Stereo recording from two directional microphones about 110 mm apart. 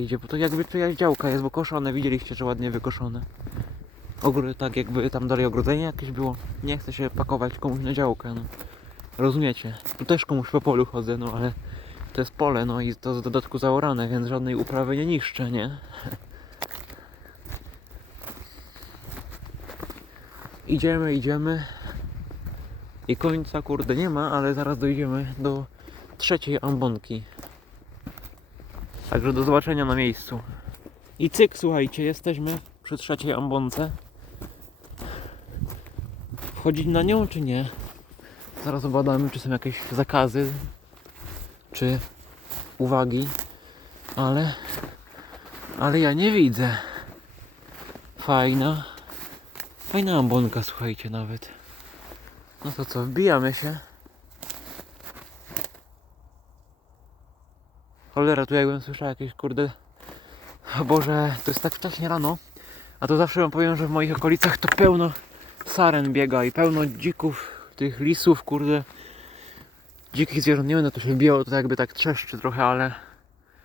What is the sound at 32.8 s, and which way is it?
Speech, 50° left (ahead or behind).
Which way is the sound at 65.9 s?
85° right.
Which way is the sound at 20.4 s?
25° right (ahead or behind).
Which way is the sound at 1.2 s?
25° right (ahead or behind).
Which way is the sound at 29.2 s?
10° right (ahead or behind).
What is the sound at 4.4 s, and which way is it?
Speech, 75° right (ahead or behind).